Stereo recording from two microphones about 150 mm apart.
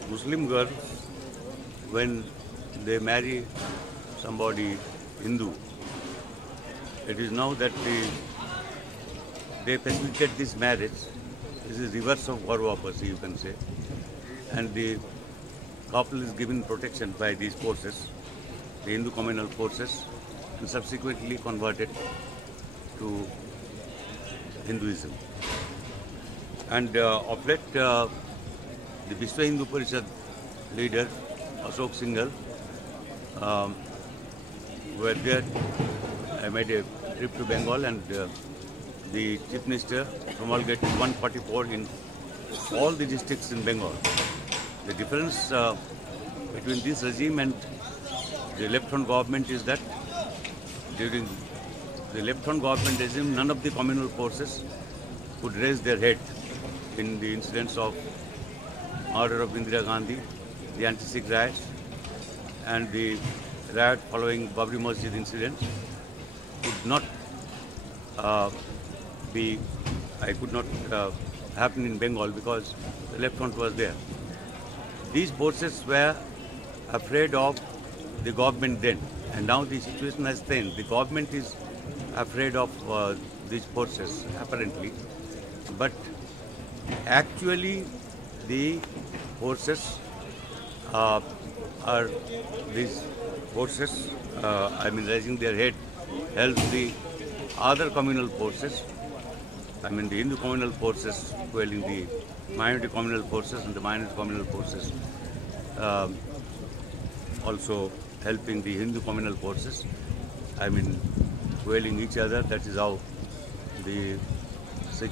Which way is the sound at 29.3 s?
15° right (ahead or behind).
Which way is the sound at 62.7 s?
15° right (ahead or behind).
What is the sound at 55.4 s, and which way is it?
A man's voice, 15° right (ahead or behind).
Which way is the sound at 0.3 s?
15° right (ahead or behind).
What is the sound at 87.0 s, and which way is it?
Speech, 15° right (ahead or behind).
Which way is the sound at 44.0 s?
55° right (ahead or behind).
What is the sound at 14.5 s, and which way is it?
Speech, 15° right (ahead or behind).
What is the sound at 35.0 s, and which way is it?
Speech, 15° right (ahead or behind).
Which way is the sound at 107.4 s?
15° right (ahead or behind).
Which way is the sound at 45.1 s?
15° right (ahead or behind).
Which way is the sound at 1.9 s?
15° right (ahead or behind).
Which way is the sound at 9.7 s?
10° right (ahead or behind).